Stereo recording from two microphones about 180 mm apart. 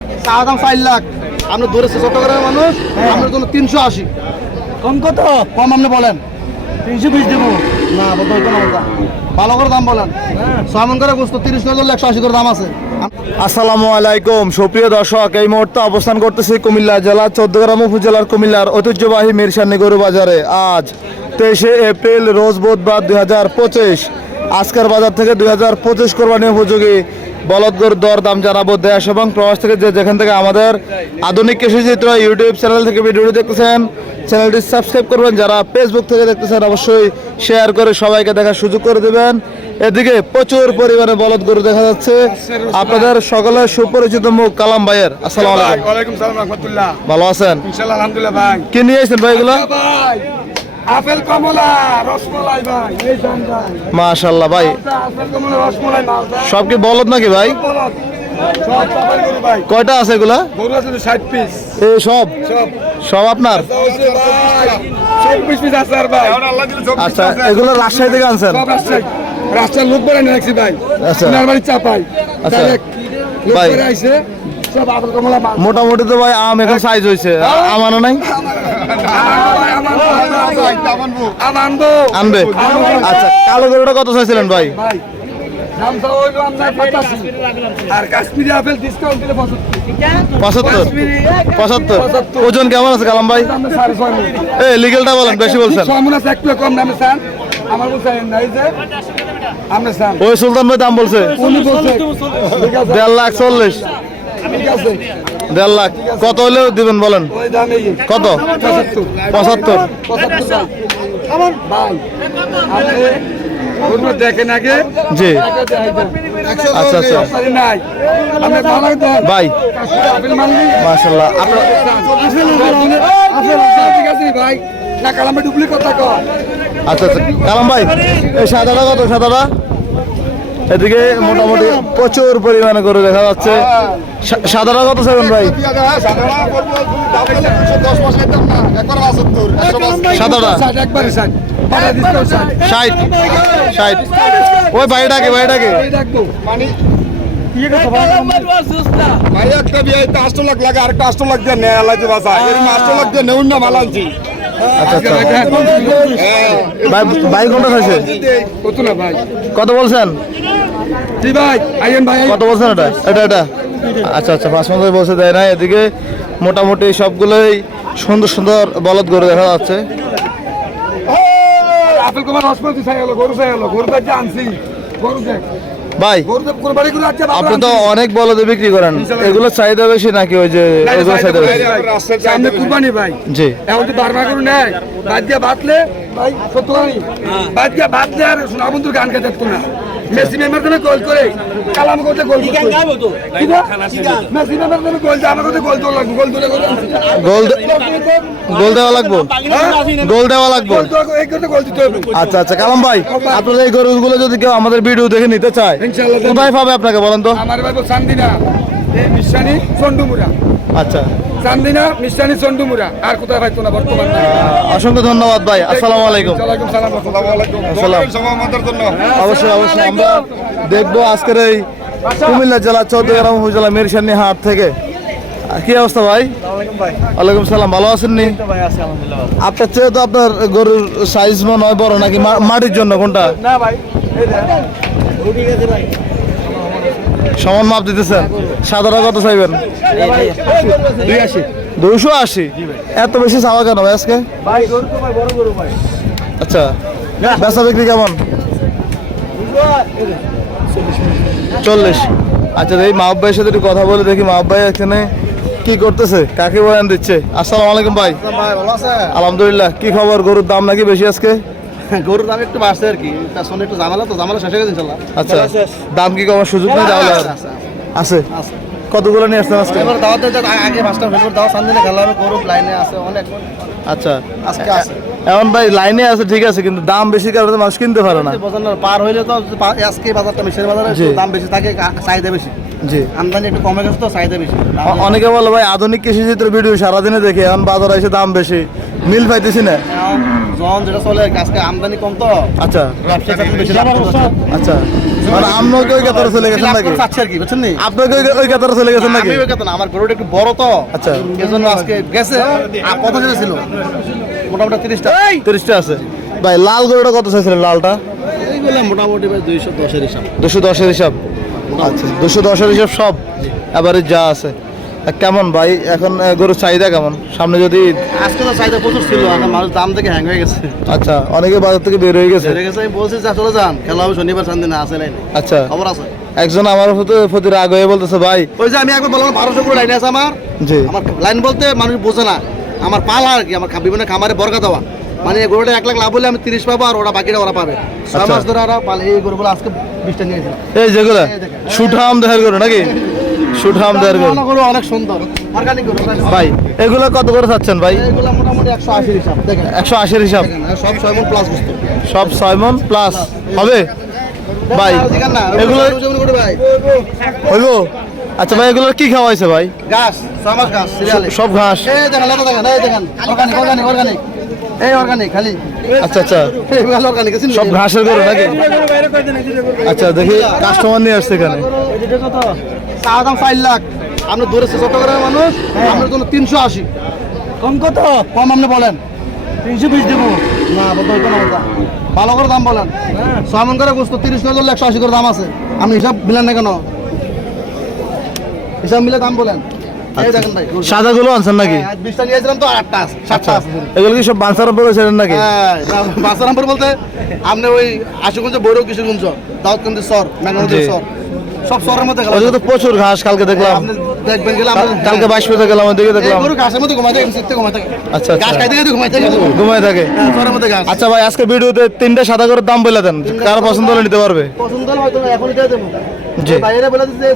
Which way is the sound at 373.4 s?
15° left (ahead or behind).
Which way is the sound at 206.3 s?
10° right (ahead or behind).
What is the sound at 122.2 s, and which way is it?
Speech, 55° left (ahead or behind).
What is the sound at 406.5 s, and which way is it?
Speech, 20° left (ahead or behind).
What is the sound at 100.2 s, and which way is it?
A man's voice, centre (ahead or behind).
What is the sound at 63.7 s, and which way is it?
A man's voice, 40° left (ahead or behind).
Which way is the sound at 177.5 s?
Centre (ahead or behind).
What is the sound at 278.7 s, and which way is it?
A man's voice, 10° right (ahead or behind).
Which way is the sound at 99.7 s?
15° left (ahead or behind).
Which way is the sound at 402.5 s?
Centre (ahead or behind).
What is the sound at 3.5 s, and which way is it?
A man's voice, 5° left (ahead or behind).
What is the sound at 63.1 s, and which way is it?
A man's voice, 5° right (ahead or behind).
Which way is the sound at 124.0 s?
70° right (ahead or behind).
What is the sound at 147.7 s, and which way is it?
Speech, 45° left (ahead or behind).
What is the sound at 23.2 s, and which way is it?
A man's voice, 15° left (ahead or behind).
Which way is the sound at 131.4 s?
20° left (ahead or behind).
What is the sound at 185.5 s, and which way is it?
Speech, 5° right (ahead or behind).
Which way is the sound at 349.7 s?
10° right (ahead or behind).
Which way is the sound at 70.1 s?
60° left (ahead or behind).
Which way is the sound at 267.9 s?
15° right (ahead or behind).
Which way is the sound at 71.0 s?
20° left (ahead or behind).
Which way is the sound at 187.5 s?
5° left (ahead or behind).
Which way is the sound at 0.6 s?
15° left (ahead or behind).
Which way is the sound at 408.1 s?
Centre (ahead or behind).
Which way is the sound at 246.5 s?
5° left (ahead or behind).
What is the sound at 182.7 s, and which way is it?
A man's voice, 10° right (ahead or behind).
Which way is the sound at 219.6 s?
60° right (ahead or behind).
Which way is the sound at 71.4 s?
5° left (ahead or behind).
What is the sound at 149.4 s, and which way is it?
Speech, 70° right (ahead or behind).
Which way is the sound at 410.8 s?
5° right (ahead or behind).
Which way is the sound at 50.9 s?
10° left (ahead or behind).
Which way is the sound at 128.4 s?
20° right (ahead or behind).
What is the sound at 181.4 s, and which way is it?
Speech, 65° right (ahead or behind).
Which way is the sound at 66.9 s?
10° left (ahead or behind).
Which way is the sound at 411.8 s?
Centre (ahead or behind).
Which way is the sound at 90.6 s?
65° left (ahead or behind).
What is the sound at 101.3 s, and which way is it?
Speech, 30° left (ahead or behind).